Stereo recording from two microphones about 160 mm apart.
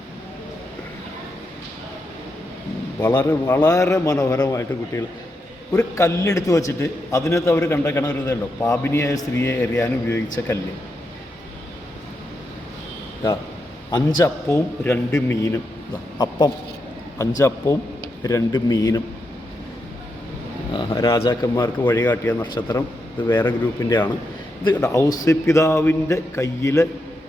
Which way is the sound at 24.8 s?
20° left (ahead or behind).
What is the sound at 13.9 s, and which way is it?
A man's voice, 25° left (ahead or behind).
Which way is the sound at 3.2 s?
15° left (ahead or behind).